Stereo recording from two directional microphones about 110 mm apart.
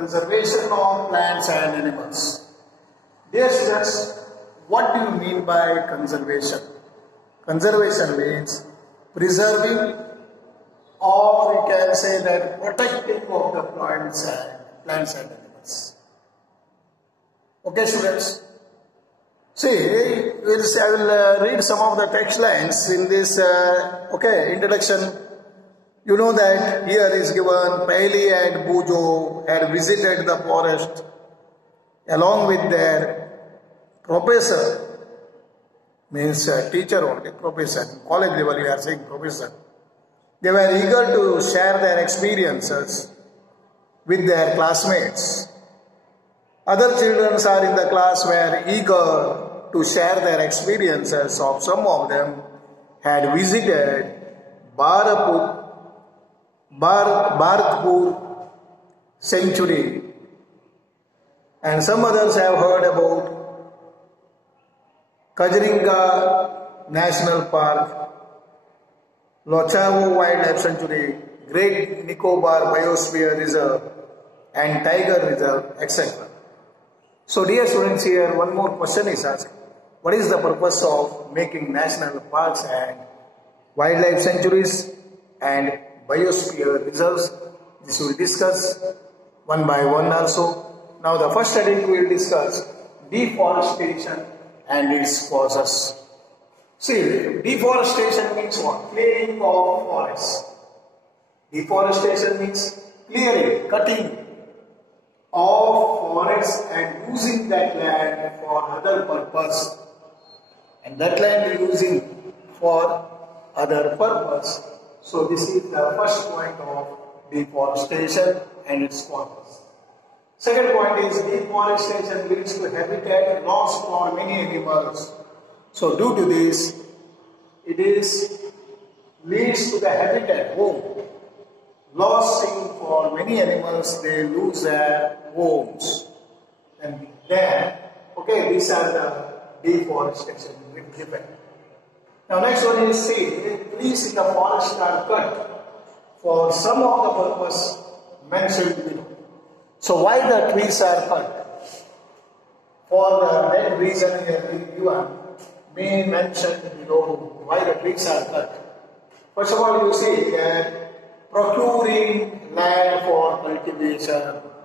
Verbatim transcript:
Conservation of plants and animals. Dear students, what do you mean by conservation? Conservation means preserving, or you can say that protecting of the plants and plants and animals. Okay, students. See, we'll see, I will uh, read some of the text lines in this uh, okay introduction. You know that here is given Paheli and Bujo had visited the forest along with their professor, means uh, teacher only, professor. In college level you are saying professor. They were eager to share their experiences with their classmates. Other children are in the class were eager to share their experiences of some of them had visited Bharatpur, Bar, Bharatpur Sanctuary, and some others have heard about Kaziranga National Park, Lochavo Wildlife Sanctuary, Great Nicobar Biosphere Reserve and Tiger Reserve, et cetera. So dear students, here one more question is asked. What is the purpose of making national parks and wildlife sanctuaries and biosphere reserves? This we will discuss one by one also. Now the first heading we will discuss deforestation and its causes. See, deforestation means what? Clearing of forests. Deforestation means clearing, cutting of forests and using that land for other purpose. And that land using for other purpose. So this is the first point of deforestation and its causes. Second point is deforestation leads to habitat loss for many animals. So due to this, it is leads to the habitat home lossing for many animals. They lose their homes, and then okay, these are the deforestation effect. Now next one is see, trees in the forest are cut for some of the purpose mentioned below. So why the trees are cut? For the that reason here given, may mentioned below why the trees are cut. First of all, you see that procuring land for cultivation.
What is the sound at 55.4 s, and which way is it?
Music, 25° left (ahead or behind).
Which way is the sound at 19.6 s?
30° left (ahead or behind).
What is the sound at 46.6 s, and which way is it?
A man's voice, 35° left (ahead or behind).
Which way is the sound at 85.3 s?
25° left (ahead or behind).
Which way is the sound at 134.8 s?
25° left (ahead or behind).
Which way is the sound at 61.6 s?
25° left (ahead or behind).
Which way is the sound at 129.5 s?
25° left (ahead or behind).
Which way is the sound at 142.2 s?
25° left (ahead or behind).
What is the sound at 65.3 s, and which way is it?
A man's voice, 25° left (ahead or behind).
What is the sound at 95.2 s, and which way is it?
A man's voice, 25° left (ahead or behind).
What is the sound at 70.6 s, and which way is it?
A man's voice, 30° left (ahead or behind).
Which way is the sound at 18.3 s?
25° left (ahead or behind).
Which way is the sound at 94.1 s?
30° left (ahead or behind).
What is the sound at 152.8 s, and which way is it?
A man's voice, 35° left (ahead or behind).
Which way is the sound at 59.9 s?
30° left (ahead or behind).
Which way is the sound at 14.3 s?
35° left (ahead or behind).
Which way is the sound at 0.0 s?
30° left (ahead or behind).